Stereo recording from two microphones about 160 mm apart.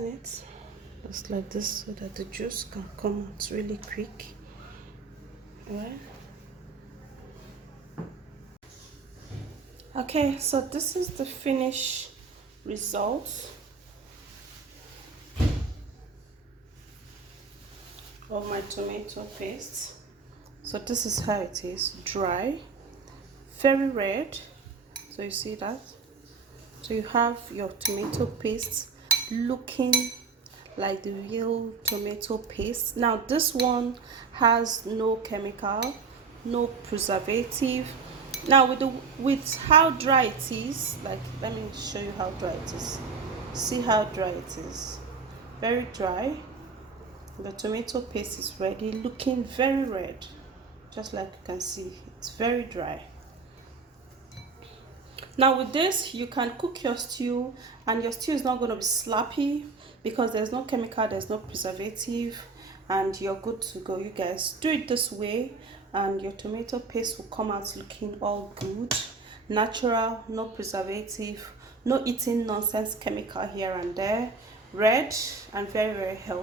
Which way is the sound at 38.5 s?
35° right (ahead or behind).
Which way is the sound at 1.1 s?
60° right (ahead or behind).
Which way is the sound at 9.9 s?
40° right (ahead or behind).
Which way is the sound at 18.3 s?
55° right (ahead or behind).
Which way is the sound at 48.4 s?
35° right (ahead or behind).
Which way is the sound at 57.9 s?
25° right (ahead or behind).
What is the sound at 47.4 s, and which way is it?
Speech, 25° right (ahead or behind).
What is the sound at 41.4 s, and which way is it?
Speech, 25° right (ahead or behind).